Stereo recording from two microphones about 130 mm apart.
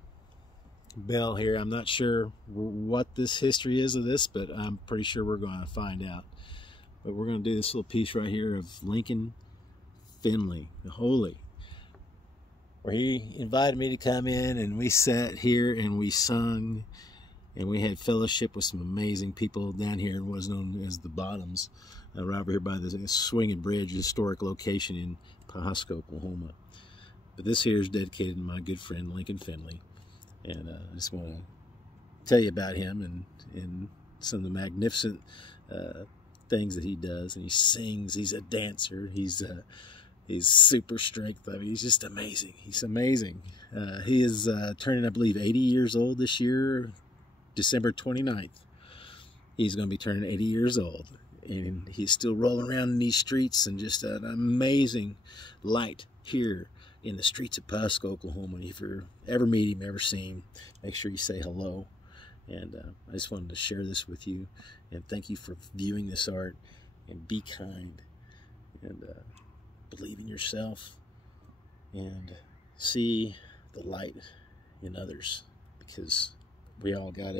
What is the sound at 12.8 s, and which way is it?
Speech, 35° left (ahead or behind).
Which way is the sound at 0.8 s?
30° left (ahead or behind).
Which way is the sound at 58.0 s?
40° left (ahead or behind).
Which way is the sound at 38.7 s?
35° left (ahead or behind).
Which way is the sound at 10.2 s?
35° left (ahead or behind).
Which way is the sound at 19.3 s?
30° left (ahead or behind).